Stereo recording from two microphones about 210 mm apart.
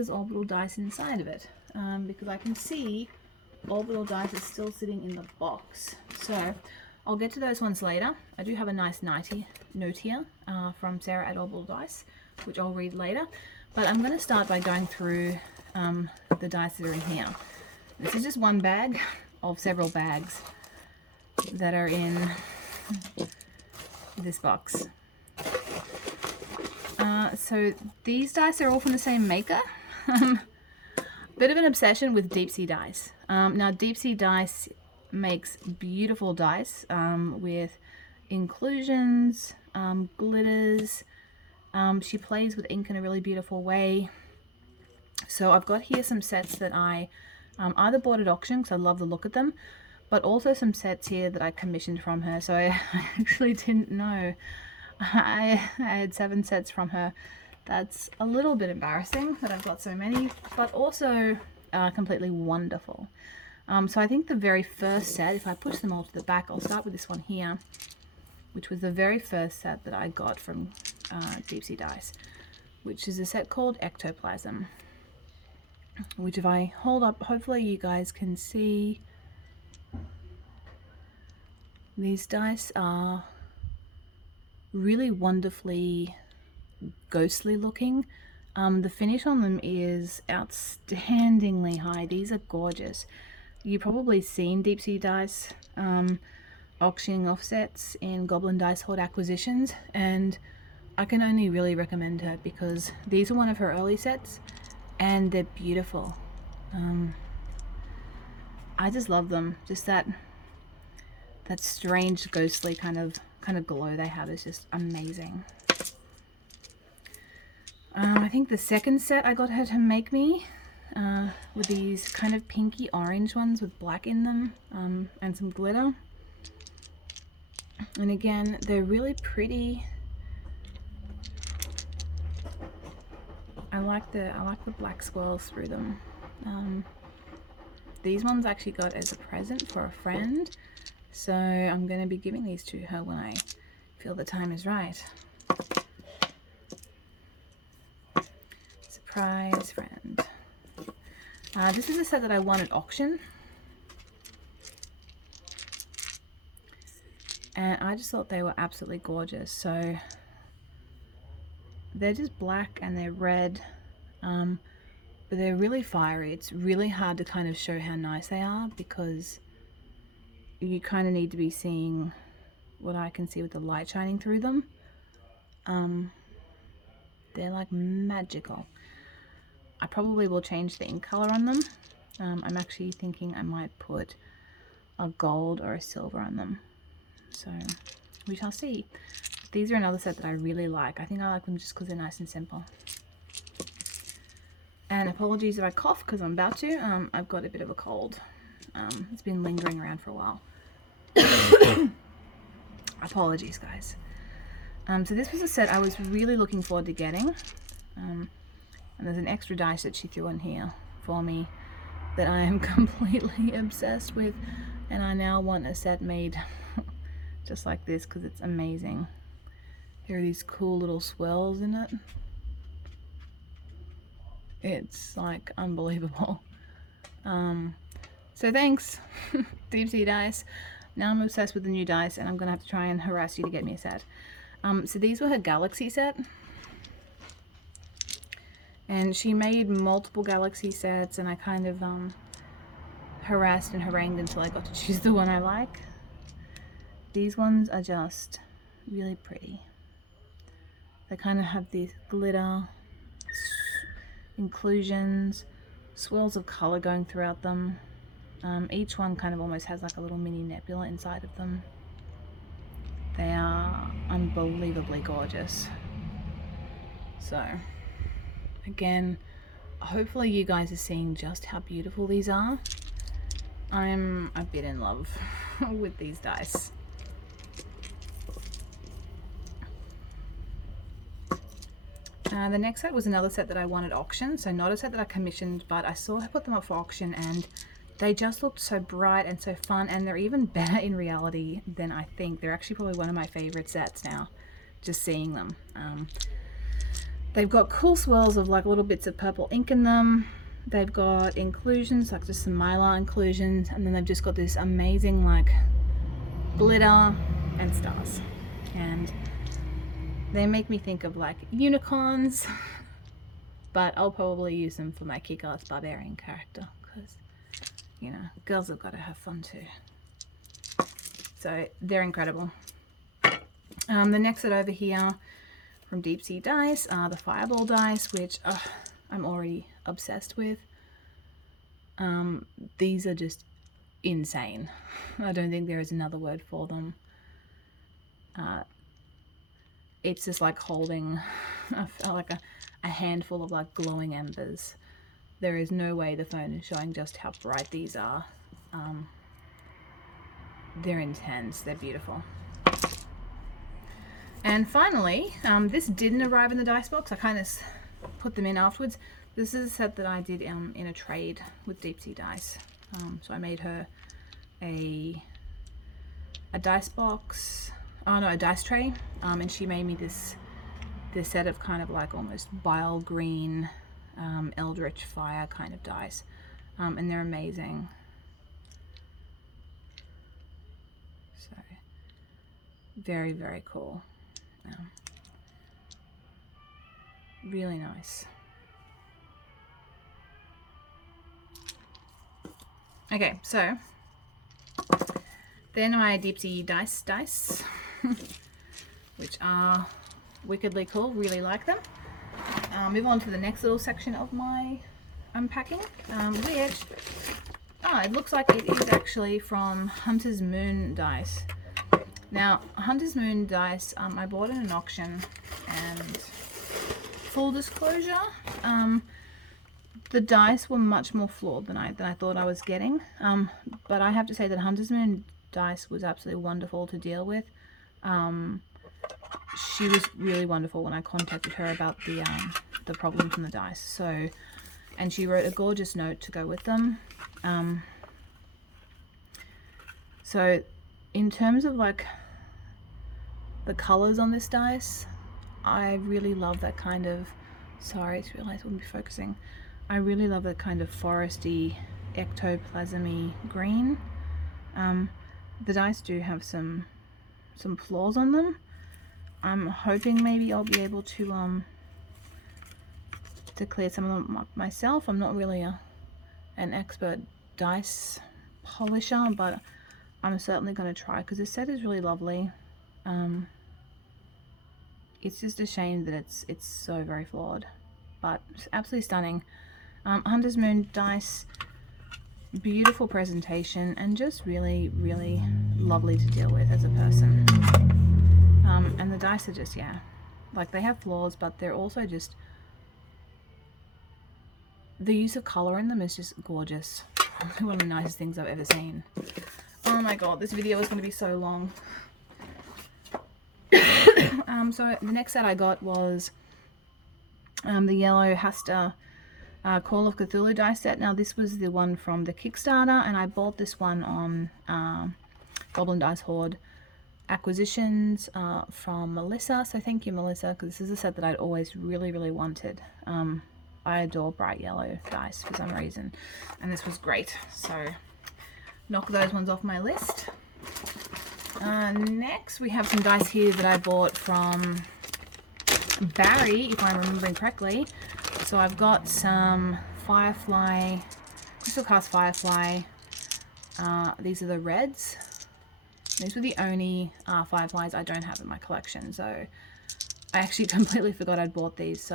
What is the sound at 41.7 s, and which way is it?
Speech, 60° right (ahead or behind).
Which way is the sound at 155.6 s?
10° right (ahead or behind).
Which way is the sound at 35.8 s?
55° right (ahead or behind).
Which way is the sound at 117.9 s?
50° right (ahead or behind).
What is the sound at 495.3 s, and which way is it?
Speech, 50° right (ahead or behind).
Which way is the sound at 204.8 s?
55° right (ahead or behind).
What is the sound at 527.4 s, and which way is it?
Speech, 55° right (ahead or behind).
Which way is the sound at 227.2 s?
65° right (ahead or behind).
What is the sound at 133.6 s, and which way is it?
Speech, 55° right (ahead or behind).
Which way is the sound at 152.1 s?
50° right (ahead or behind).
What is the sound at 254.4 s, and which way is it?
Speech, 55° right (ahead or behind).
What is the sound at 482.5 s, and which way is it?
Speech, 60° right (ahead or behind).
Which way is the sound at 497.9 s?
45° right (ahead or behind).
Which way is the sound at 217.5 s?
55° right (ahead or behind).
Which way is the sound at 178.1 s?
45° right (ahead or behind).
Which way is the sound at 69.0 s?
55° right (ahead or behind).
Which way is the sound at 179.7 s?
55° right (ahead or behind).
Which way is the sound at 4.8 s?
65° right (ahead or behind).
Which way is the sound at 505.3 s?
45° right (ahead or behind).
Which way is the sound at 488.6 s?
55° right (ahead or behind).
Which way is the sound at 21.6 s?
55° right (ahead or behind).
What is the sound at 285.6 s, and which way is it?
Speech, 50° right (ahead or behind).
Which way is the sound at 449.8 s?
60° right (ahead or behind).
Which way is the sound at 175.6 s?
45° right (ahead or behind).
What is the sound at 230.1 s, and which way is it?
Speech, 50° right (ahead or behind).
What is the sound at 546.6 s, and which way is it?
Speech, 50° right (ahead or behind).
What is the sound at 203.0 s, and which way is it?
Speech, 50° right (ahead or behind).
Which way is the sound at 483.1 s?
55° right (ahead or behind).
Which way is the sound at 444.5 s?
50° right (ahead or behind).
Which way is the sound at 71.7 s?
50° right (ahead or behind).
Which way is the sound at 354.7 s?
50° right (ahead or behind).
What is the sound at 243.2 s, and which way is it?
Speech, 45° right (ahead or behind).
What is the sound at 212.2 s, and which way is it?
Speech, 50° right (ahead or behind).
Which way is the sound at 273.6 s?
45° right (ahead or behind).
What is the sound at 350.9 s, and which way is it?
A woman's voice, 45° right (ahead or behind).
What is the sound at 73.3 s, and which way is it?
Speech, 50° right (ahead or behind).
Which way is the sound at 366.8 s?
50° right (ahead or behind).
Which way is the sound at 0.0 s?
45° right (ahead or behind).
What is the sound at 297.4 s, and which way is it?
Speech, 50° right (ahead or behind).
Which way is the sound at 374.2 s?
55° right (ahead or behind).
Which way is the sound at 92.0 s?
55° right (ahead or behind).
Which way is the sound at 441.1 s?
55° right (ahead or behind).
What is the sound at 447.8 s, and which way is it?
A woman's voice, 45° right (ahead or behind).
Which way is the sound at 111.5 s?
55° right (ahead or behind).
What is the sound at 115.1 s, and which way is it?
Speech, 55° right (ahead or behind).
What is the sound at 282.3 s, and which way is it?
Speech, 50° right (ahead or behind).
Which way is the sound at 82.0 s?
45° right (ahead or behind).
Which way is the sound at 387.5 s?
50° right (ahead or behind).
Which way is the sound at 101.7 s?
45° right (ahead or behind).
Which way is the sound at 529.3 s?
50° right (ahead or behind).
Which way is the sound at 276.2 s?
50° right (ahead or behind).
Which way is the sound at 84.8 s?
50° right (ahead or behind).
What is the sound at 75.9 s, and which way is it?
Speech, 50° right (ahead or behind).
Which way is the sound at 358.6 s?
50° right (ahead or behind).